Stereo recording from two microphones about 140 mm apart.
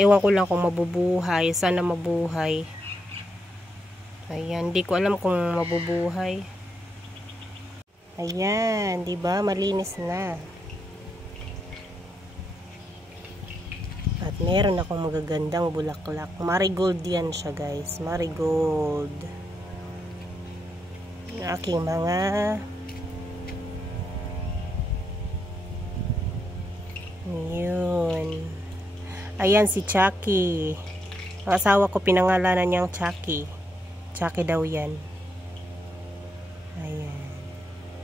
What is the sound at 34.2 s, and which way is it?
Speech, 10° right (ahead or behind).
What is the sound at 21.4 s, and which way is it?
Speech, 20° right (ahead or behind).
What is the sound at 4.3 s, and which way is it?
Speech, 5° right (ahead or behind).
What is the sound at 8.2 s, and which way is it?
Speech, 25° right (ahead or behind).